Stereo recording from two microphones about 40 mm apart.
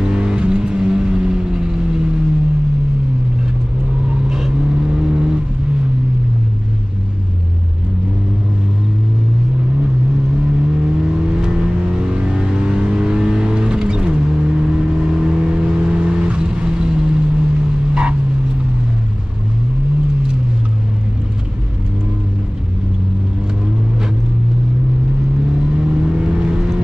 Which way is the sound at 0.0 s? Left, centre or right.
Right.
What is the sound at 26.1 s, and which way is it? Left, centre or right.
Vehicle, right.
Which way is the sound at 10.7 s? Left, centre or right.
Centre.